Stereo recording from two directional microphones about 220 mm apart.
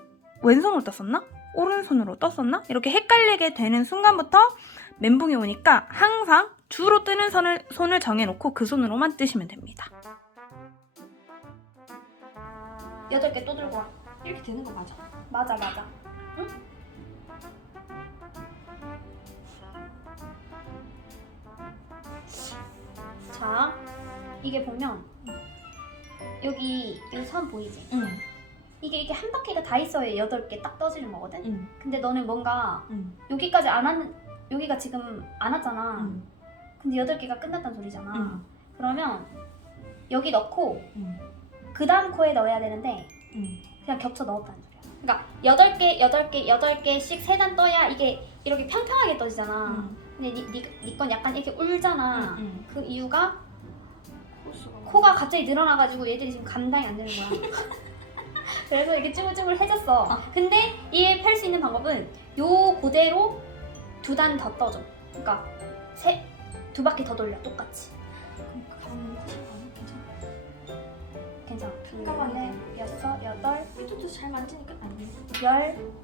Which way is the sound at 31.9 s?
10° right (ahead or behind).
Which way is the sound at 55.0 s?
20° right (ahead or behind).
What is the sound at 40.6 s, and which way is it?
A woman's voice, 10° right (ahead or behind).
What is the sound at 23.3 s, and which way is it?
Music, 20° right (ahead or behind).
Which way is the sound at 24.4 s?
10° right (ahead or behind).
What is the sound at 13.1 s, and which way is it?
Speech, 20° right (ahead or behind).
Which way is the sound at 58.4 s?
20° right (ahead or behind).